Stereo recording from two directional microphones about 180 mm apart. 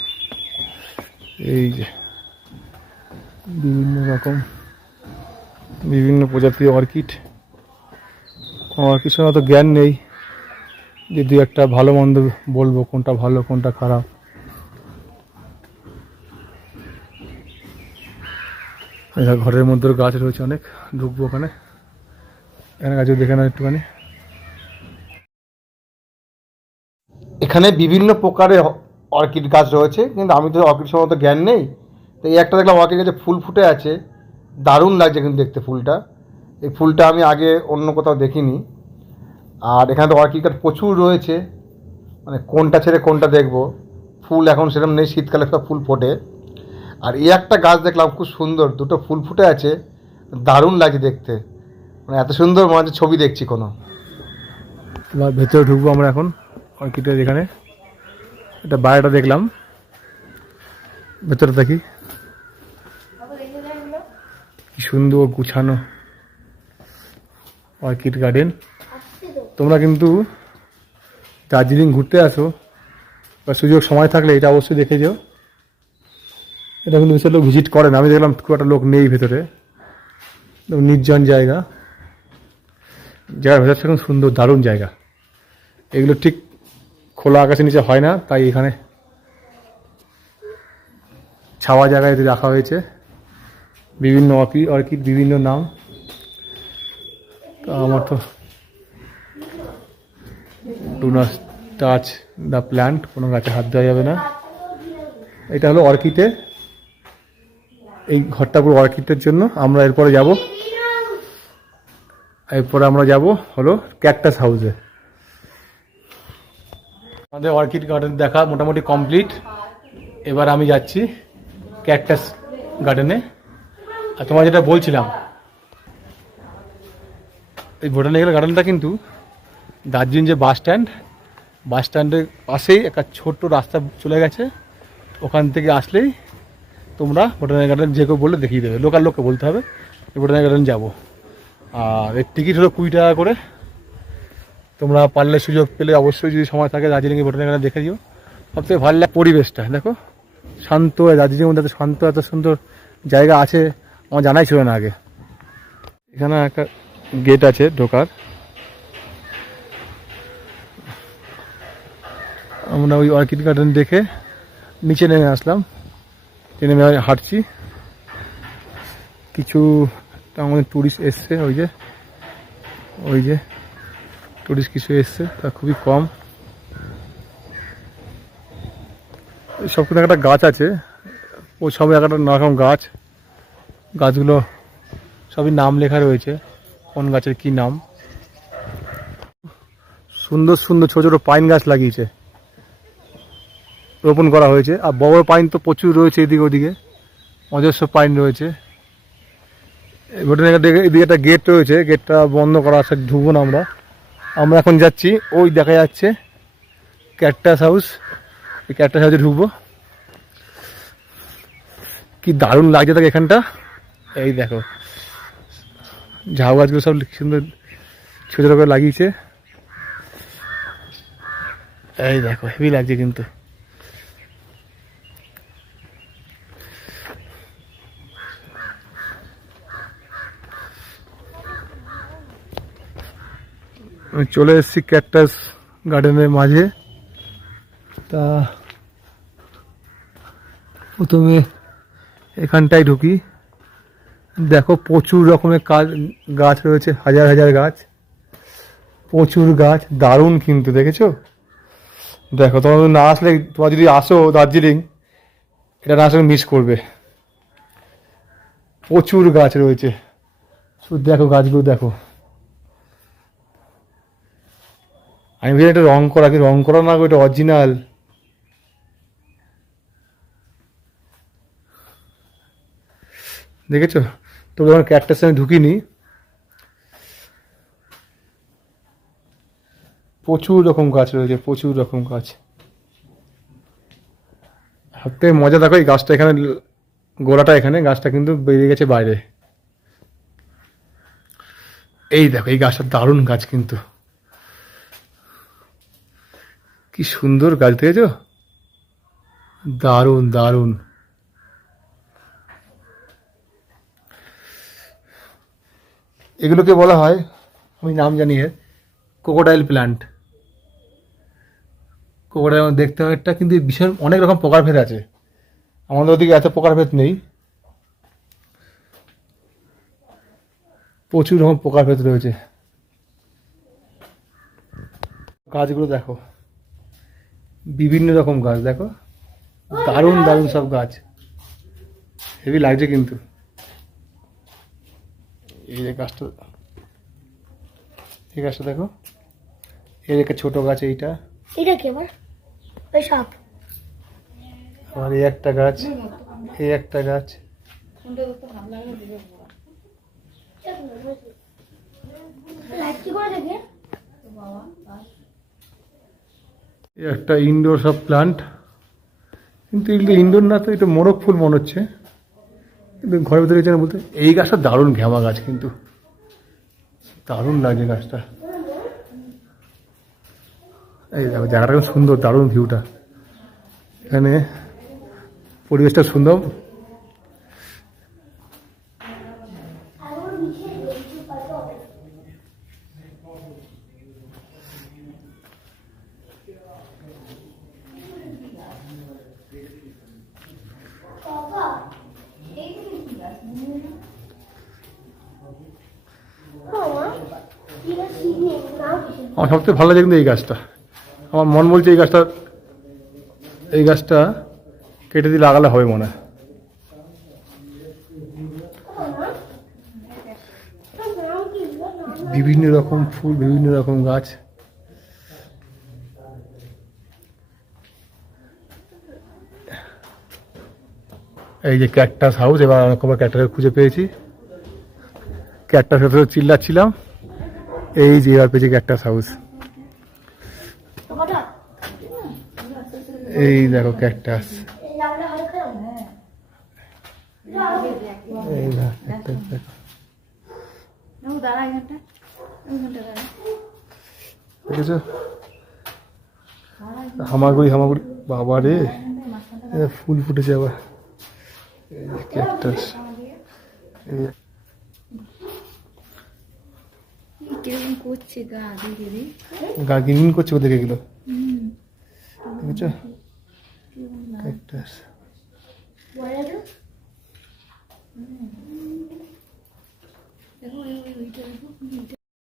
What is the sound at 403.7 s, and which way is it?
A man's voice, 5° right (ahead or behind).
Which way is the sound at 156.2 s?
10° right (ahead or behind).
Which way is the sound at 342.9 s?
65° right (ahead or behind).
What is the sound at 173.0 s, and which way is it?
Speech, 15° right (ahead or behind).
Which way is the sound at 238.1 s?
35° right (ahead or behind).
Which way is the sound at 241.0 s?
30° right (ahead or behind).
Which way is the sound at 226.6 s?
10° right (ahead or behind).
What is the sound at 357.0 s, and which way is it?
Speech, 10° right (ahead or behind).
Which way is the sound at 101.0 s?
5° right (ahead or behind).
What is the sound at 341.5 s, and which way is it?
A woman's voice, 40° right (ahead or behind).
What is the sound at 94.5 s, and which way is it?
Speech, 10° right (ahead or behind).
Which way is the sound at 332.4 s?
5° right (ahead or behind).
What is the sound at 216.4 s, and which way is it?
Speech, 5° right (ahead or behind).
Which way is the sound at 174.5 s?
5° right (ahead or behind).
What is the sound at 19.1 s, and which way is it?
A man's voice, 15° right (ahead or behind).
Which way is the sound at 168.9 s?
15° right (ahead or behind).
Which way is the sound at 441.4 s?
75° right (ahead or behind).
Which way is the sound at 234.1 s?
10° right (ahead or behind).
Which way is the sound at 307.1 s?
Centre (ahead or behind).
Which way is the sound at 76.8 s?
30° right (ahead or behind).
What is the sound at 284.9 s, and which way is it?
Speech, 10° left (ahead or behind).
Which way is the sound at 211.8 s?
10° right (ahead or behind).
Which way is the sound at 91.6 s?
15° right (ahead or behind).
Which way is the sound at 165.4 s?
20° right (ahead or behind).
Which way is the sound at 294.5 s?
10° right (ahead or behind).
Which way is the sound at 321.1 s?
Centre (ahead or behind).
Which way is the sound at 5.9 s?
5° right (ahead or behind).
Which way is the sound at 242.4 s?
10° right (ahead or behind).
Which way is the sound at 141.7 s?
Centre (ahead or behind).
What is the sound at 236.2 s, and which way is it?
Speech, 15° right (ahead or behind).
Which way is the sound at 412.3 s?
Centre (ahead or behind).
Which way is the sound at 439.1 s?
25° right (ahead or behind).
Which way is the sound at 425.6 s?
15° right (ahead or behind).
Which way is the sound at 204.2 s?
10° left (ahead or behind).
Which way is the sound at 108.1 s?
25° right (ahead or behind).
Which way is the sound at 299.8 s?
5° right (ahead or behind).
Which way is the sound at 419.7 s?
10° right (ahead or behind).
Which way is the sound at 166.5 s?
10° right (ahead or behind).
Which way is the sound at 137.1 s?
Centre (ahead or behind).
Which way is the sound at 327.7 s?
5° right (ahead or behind).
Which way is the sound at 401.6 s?
5° right (ahead or behind).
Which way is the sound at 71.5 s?
15° right (ahead or behind).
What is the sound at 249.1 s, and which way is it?
A man's voice, 15° right (ahead or behind).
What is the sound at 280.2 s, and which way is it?
A man's voice, centre (ahead or behind).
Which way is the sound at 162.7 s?
Centre (ahead or behind).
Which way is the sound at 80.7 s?
20° right (ahead or behind).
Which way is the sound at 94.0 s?
Centre (ahead or behind).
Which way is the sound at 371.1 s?
20° right (ahead or behind).